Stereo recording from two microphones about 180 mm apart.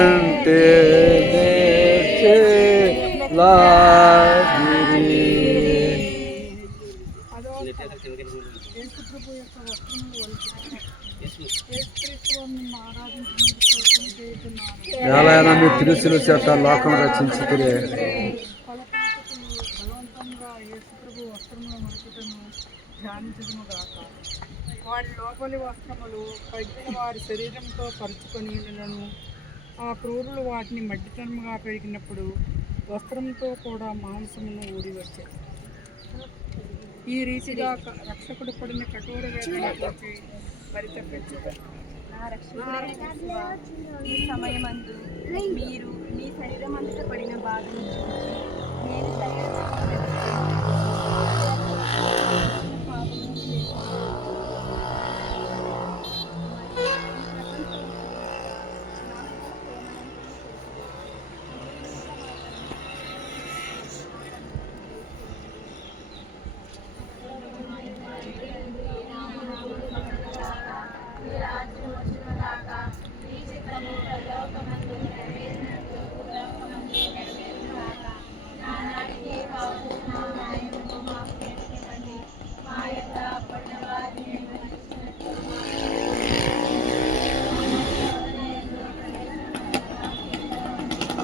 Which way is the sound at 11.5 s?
Centre (ahead or behind).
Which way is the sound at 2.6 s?
10° right (ahead or behind).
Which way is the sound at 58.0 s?
45° left (ahead or behind).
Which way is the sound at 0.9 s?
10° right (ahead or behind).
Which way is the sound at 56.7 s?
35° left (ahead or behind).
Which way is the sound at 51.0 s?
20° left (ahead or behind).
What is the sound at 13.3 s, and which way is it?
Bird, 55° left (ahead or behind).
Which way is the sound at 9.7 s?
45° left (ahead or behind).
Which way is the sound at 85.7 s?
50° left (ahead or behind).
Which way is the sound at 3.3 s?
15° right (ahead or behind).